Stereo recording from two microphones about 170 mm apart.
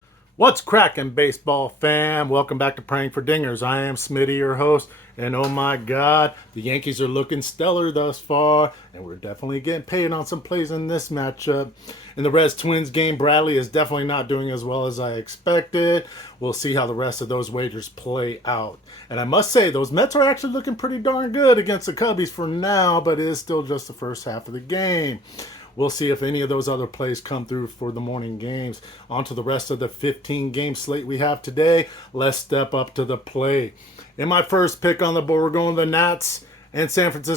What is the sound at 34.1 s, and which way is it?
Speech, 20° left (ahead or behind).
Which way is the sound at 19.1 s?
25° left (ahead or behind).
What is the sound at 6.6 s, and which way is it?
Speech, 40° left (ahead or behind).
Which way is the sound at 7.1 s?
30° left (ahead or behind).